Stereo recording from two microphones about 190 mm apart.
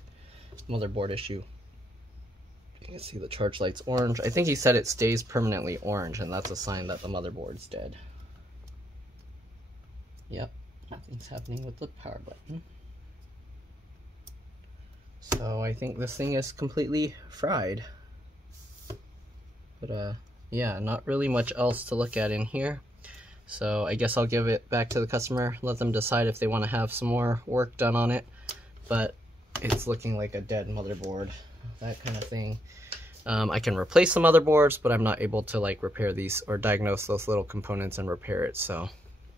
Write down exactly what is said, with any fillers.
motherboard issue. You can see the charge light's orange. I think he said it stays permanently orange, and that's a sign that the motherboard's dead. Yep, nothing's happening with the power button. So I think this thing is completely fried. But uh, yeah, not really much else to look at in here. So I guess I'll give it back to the customer, let them decide if they want to have some more work done on it. But it's looking like a dead motherboard, that kind of thing. Um, I can replace the motherboards, but I'm not able to like repair these or diagnose those little components and repair it. So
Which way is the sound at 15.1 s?
15° right (ahead or behind).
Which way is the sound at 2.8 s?
30° right (ahead or behind).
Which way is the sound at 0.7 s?
30° right (ahead or behind).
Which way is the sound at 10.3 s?
30° right (ahead or behind).